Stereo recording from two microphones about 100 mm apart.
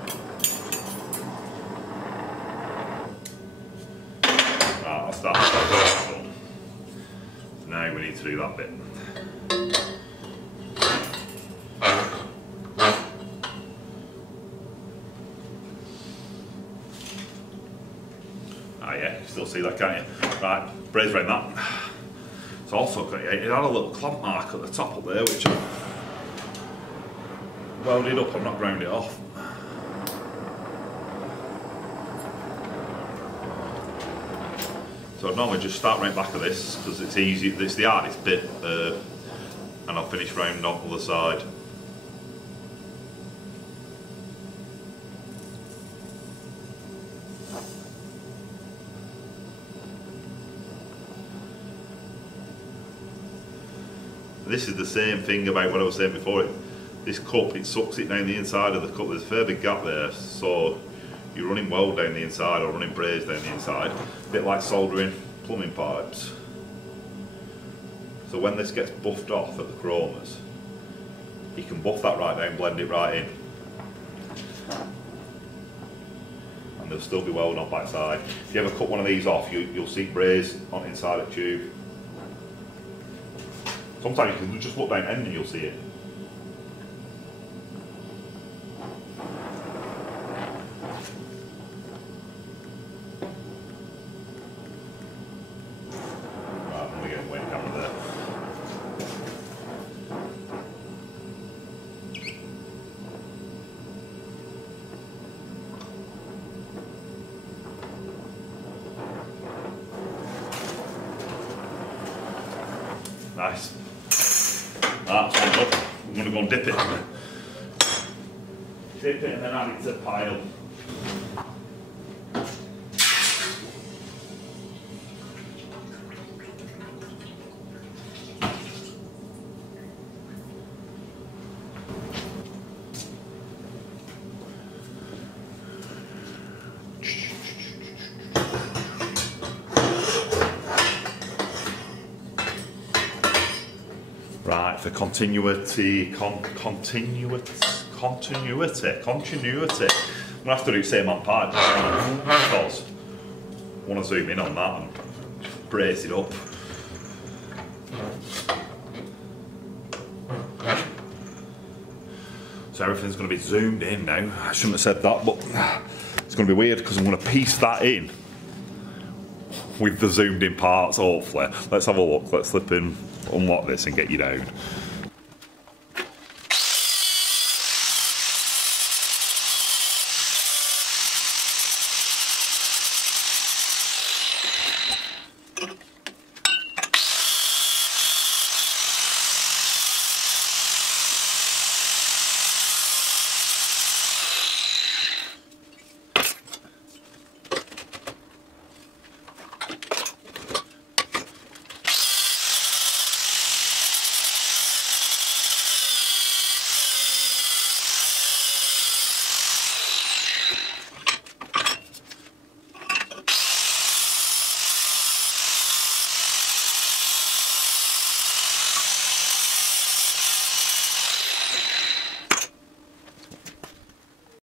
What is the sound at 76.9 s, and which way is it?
Speech, 15° left (ahead or behind).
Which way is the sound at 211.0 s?
5° right (ahead or behind).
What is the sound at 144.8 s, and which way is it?
Speech, 25° left (ahead or behind).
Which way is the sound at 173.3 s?
50° left (ahead or behind).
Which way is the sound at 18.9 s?
Centre (ahead or behind).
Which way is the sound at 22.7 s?
10° left (ahead or behind).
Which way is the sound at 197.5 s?
5° right (ahead or behind).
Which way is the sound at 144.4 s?
45° left (ahead or behind).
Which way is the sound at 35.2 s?
10° left (ahead or behind).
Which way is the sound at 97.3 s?
20° left (ahead or behind).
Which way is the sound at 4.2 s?
10° right (ahead or behind).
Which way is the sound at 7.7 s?
10° left (ahead or behind).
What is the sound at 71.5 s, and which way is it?
Speech, 15° left (ahead or behind).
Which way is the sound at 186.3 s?
5° left (ahead or behind).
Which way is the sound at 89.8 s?
15° left (ahead or behind).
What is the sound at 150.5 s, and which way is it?
Speech, 5° left (ahead or behind).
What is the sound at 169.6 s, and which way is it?
Speech, 15° left (ahead or behind).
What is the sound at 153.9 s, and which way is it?
Speech, 10° left (ahead or behind).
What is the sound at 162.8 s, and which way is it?
A man's voice, 15° left (ahead or behind).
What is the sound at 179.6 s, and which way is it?
Rub, centre (ahead or behind).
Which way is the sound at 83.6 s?
15° left (ahead or behind).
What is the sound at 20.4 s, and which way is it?
Speech, 5° left (ahead or behind).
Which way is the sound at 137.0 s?
45° left (ahead or behind).